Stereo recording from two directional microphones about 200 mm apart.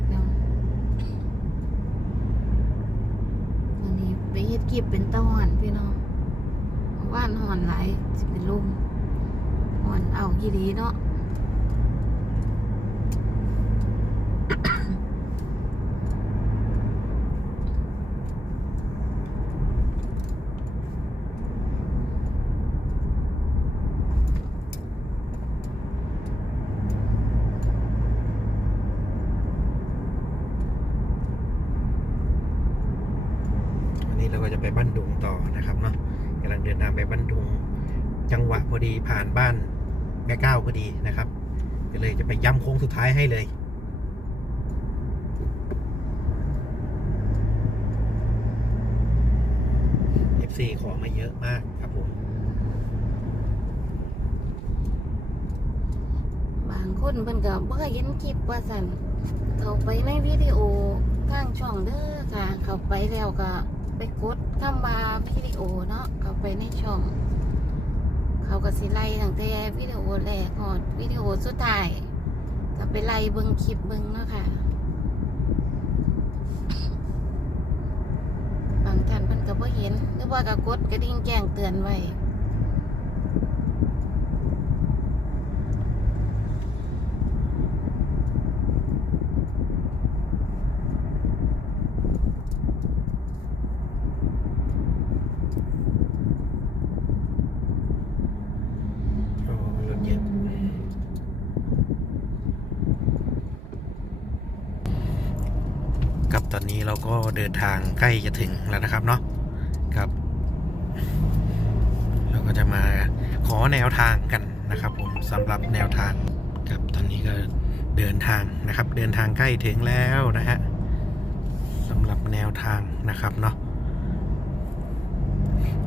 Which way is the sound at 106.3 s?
Centre (ahead or behind).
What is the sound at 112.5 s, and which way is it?
Speech, centre (ahead or behind).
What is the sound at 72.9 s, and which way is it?
Speech, 20° right (ahead or behind).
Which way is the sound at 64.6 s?
20° right (ahead or behind).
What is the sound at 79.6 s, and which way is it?
Speech, 20° right (ahead or behind).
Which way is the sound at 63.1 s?
15° right (ahead or behind).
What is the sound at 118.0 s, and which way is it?
Speech, 5° left (ahead or behind).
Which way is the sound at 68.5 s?
15° right (ahead or behind).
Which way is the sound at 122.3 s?
5° left (ahead or behind).